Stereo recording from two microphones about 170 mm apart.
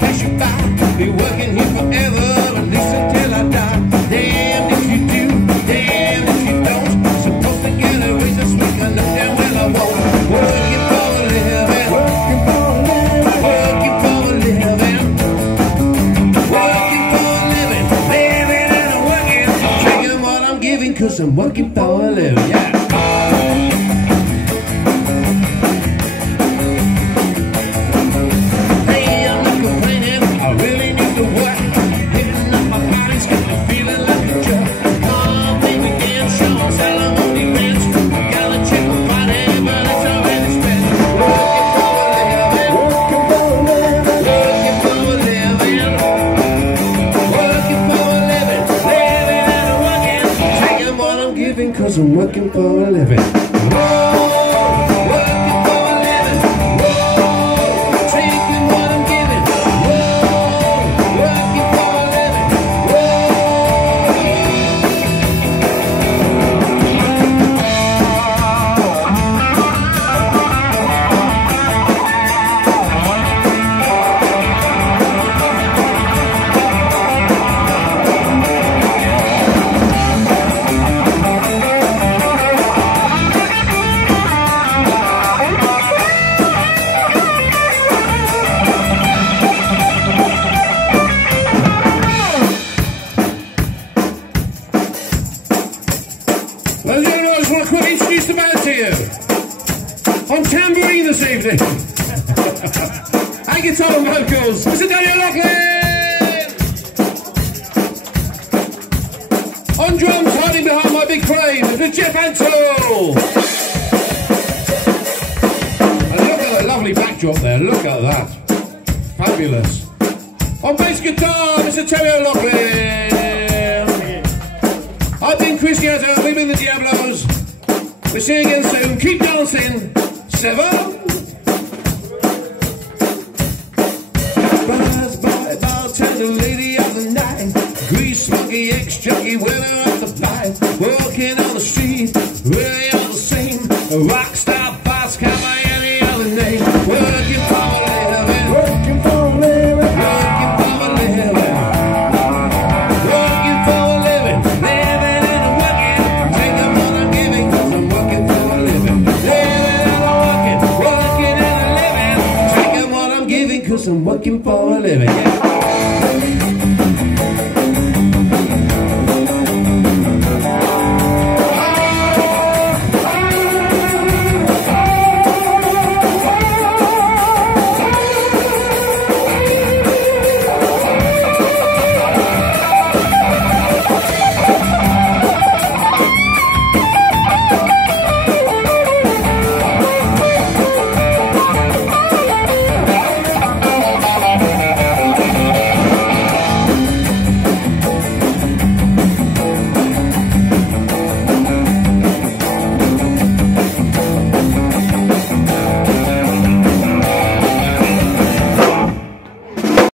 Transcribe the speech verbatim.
cash you buy. Be working here forever, at least until I die. Damn if you do, damn if you don't. Supposed to get a raise this week, I know damn well I won't. Working for a living, working for a living, working for a living, working for a living, living and I'm working, taking what I'm giving, cause I'm working for a living, yeah. Cause I'm working for a living. Whoa, working for a living. Whoa, taking what I'm giving. Whoa, working for a living. Well, you know, I just want to quickly introduce the band to you. On tambourine this evening. And guitar and vocals, Mister Daniel Lachlan. On drums, hiding behind my big frame, Mister Jeff Antle. And look at that lovely backdrop there, look at that. Fabulous. On bass guitar, Mister Terry O'Loughlin. I've been Chris Yazzo, we've been the Diablos. We'll see you again soon. Keep dancing. Seven. Buzz by bartender, lady of the night. Grease monkey, ex-junkie, winner of the fight. Walking on the street, really all the same. A rock star, boss, can't buy any other name. Working for a living. Working for a living. Working for a living. Working for a living. Living and I'm working. Taking what I'm giving, cause I'm working for a living. Living and I'm working. Working and I'm living. Taking what I'm giving, cause I'm working for a living. Yeah.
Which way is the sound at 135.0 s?
50° left (ahead or behind).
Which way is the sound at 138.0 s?
50° left (ahead or behind).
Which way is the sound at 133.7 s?
Centre (ahead or behind).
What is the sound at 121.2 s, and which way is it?
Music, 50° left (ahead or behind).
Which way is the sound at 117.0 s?
55° left (ahead or behind).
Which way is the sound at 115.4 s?
Centre (ahead or behind).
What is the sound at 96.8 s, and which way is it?
Music, 50° left (ahead or behind).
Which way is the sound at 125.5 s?
50° left (ahead or behind).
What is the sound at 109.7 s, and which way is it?
Speech, 50° left (ahead or behind).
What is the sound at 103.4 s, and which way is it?
Music, 55° left (ahead or behind).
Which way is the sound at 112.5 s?
55° left (ahead or behind).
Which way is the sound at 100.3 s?
55° left (ahead or behind).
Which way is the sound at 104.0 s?
55° left (ahead or behind).